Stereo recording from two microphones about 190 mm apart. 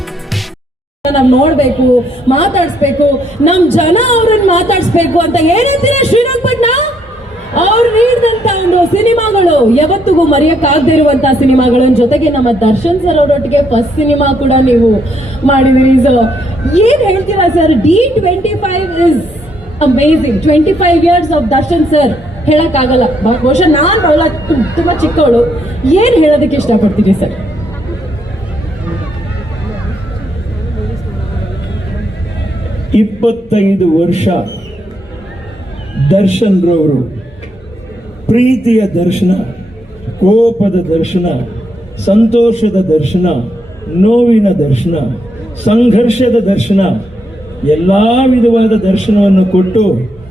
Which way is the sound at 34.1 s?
35° left (ahead or behind).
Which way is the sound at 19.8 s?
35° left (ahead or behind).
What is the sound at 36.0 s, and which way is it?
A man's voice, 35° left (ahead or behind).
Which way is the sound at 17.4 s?
35° left (ahead or behind).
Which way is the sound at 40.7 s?
35° left (ahead or behind).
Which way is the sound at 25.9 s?
35° left (ahead or behind).